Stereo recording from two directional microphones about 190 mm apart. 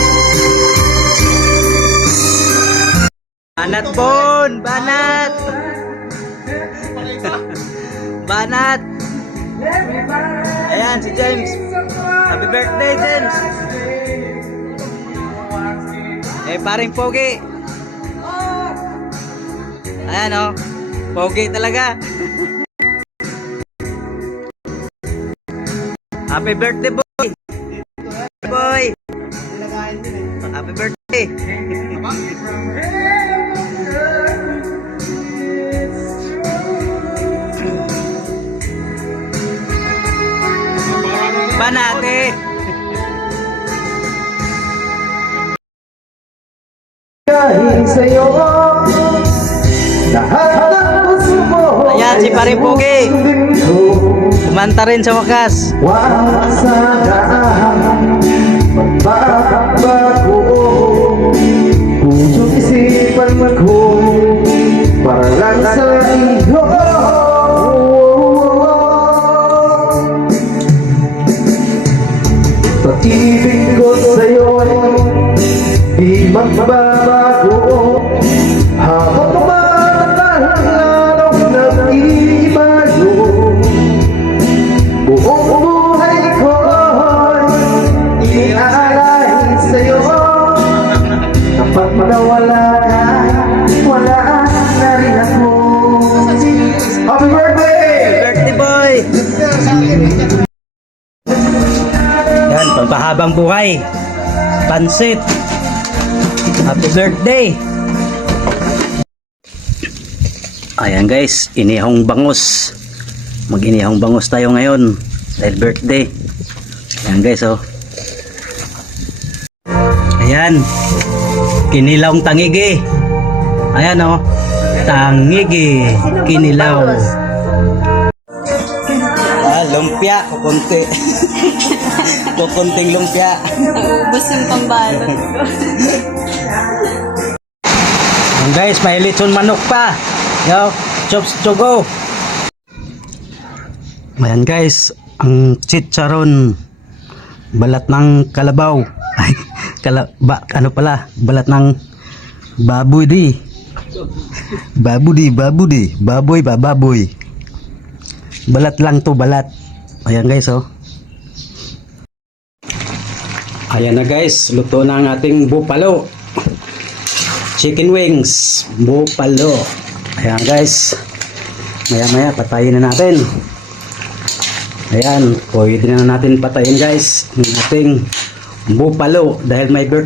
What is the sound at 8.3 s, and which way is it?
Speech, 5° left (ahead or behind).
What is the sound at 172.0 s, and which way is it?
Speech, 15° left (ahead or behind).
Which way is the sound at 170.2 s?
5° left (ahead or behind).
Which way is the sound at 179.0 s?
15° left (ahead or behind).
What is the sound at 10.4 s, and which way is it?
Music, 15° left (ahead or behind).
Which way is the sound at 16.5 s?
5° left (ahead or behind).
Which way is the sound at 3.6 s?
5° left (ahead or behind).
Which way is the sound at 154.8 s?
10° left (ahead or behind).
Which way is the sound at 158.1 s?
10° left (ahead or behind).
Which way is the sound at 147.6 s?
15° left (ahead or behind).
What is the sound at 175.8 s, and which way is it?
Speech, 10° left (ahead or behind).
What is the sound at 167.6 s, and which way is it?
Speech, 20° left (ahead or behind).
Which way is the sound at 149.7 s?
10° left (ahead or behind).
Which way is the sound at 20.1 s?
Centre (ahead or behind).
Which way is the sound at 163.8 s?
25° left (ahead or behind).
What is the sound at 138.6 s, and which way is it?
Speech, 15° left (ahead or behind).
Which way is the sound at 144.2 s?
10° left (ahead or behind).